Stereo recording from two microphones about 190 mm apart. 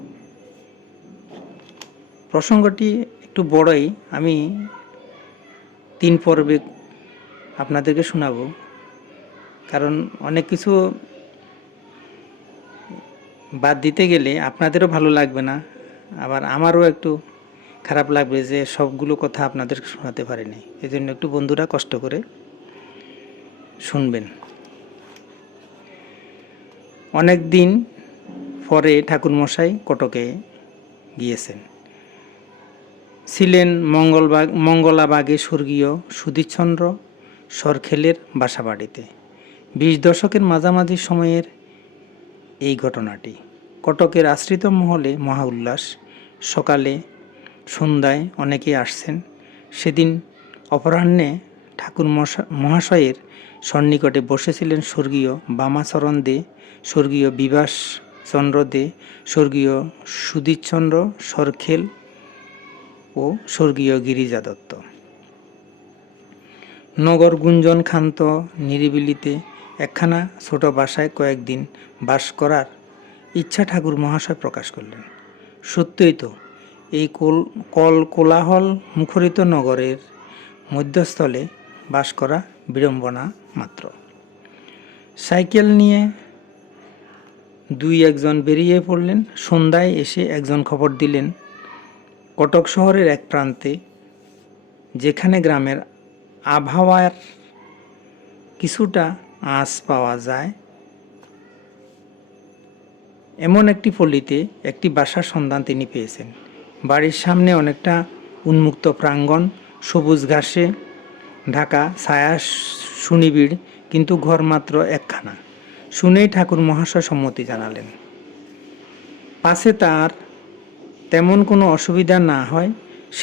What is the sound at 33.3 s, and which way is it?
A man's voice, 60° left (ahead or behind).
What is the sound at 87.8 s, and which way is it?
Speech, 60° left (ahead or behind).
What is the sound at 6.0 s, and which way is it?
A man's voice, 60° left (ahead or behind).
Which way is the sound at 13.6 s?
55° left (ahead or behind).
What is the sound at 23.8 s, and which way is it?
Speech, 55° left (ahead or behind).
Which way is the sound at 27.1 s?
60° left (ahead or behind).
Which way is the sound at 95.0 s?
60° left (ahead or behind).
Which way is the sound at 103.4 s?
65° left (ahead or behind).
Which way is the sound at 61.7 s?
60° left (ahead or behind).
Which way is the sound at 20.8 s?
60° left (ahead or behind).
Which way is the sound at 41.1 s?
60° left (ahead or behind).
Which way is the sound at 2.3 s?
55° left (ahead or behind).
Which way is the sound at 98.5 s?
65° left (ahead or behind).